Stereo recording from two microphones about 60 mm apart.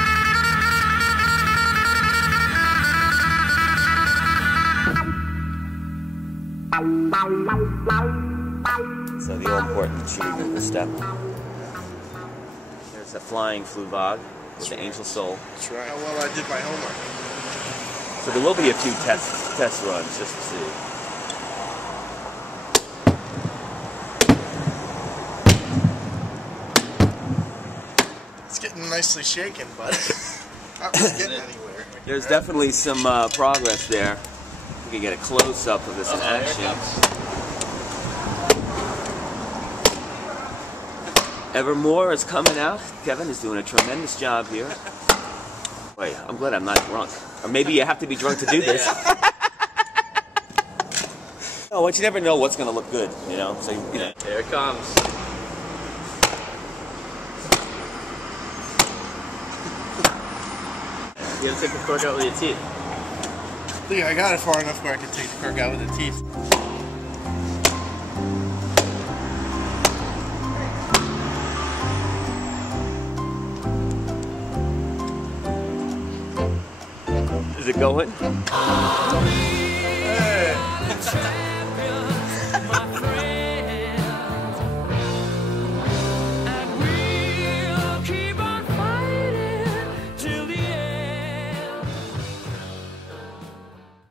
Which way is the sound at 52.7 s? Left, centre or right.
Left.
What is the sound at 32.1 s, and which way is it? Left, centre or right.
Speech, left.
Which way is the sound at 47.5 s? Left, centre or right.
Centre.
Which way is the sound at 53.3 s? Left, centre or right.
Left.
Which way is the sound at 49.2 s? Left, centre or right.
Left.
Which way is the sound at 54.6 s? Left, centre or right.
Centre.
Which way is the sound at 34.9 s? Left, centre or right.
Centre.